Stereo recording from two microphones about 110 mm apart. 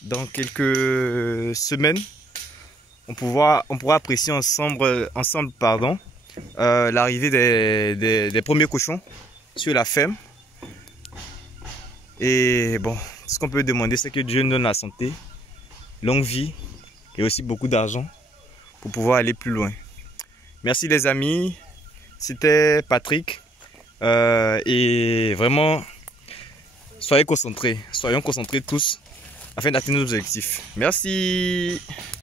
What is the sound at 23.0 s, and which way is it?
Speech, 45° left (ahead or behind).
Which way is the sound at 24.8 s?
70° left (ahead or behind).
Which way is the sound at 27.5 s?
50° left (ahead or behind).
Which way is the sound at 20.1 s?
40° left (ahead or behind).